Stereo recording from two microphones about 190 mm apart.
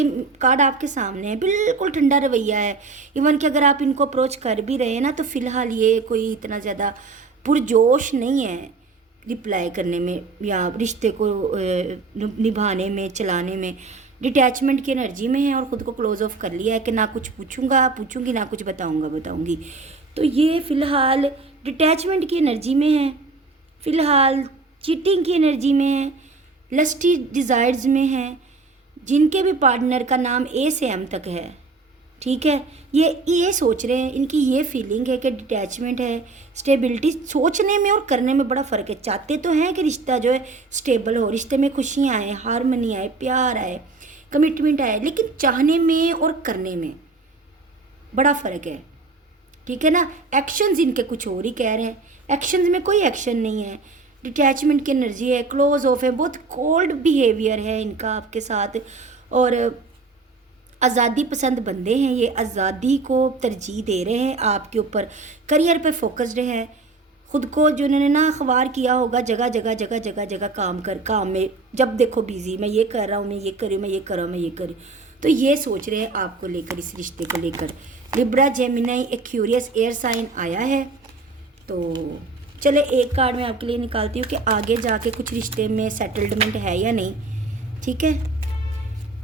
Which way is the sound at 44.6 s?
45° right (ahead or behind).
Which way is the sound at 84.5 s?
40° right (ahead or behind).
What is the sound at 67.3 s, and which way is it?
A woman's voice, 40° right (ahead or behind).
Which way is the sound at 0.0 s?
40° right (ahead or behind).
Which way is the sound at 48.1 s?
40° right (ahead or behind).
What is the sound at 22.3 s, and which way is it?
A woman's voice, 35° right (ahead or behind).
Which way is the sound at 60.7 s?
40° right (ahead or behind).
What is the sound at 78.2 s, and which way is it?
A woman's voice, 45° right (ahead or behind).